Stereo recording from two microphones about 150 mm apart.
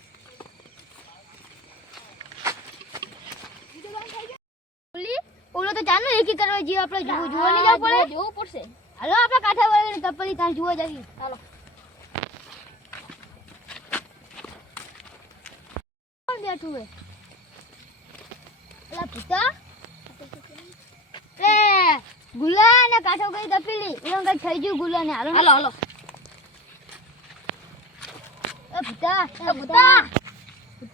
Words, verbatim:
ઓલો તો ચાલો એકી કરવા જીવ આપણે જોવો જોવો નહીં જવું પડે જોવું પડશે હાલો આપણે કાંઠા વાળીને કપલી ત્યાં જોવા જઈએ હાલો કોણ બેઠું હે એલા પુતા એ ગુલા ને કાંઠો ગઈ તપેલી એનું કઈ થઈ ગયું ગુલા ને હાલો હાલો હાલો એ પુતા એ પુતા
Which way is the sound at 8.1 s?
35° left (ahead or behind).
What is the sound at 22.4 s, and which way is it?
Speech, 25° left (ahead or behind).